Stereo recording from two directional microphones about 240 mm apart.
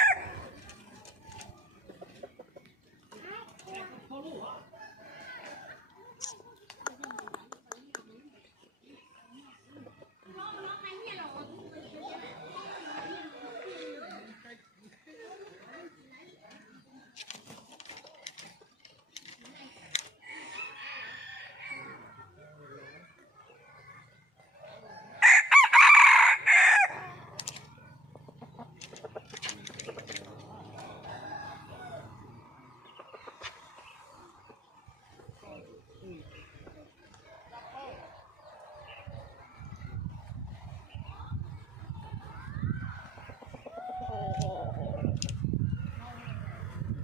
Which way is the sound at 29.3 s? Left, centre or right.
Left.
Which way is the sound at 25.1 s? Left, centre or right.
Centre.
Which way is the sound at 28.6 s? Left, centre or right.
Centre.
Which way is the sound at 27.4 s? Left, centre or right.
Left.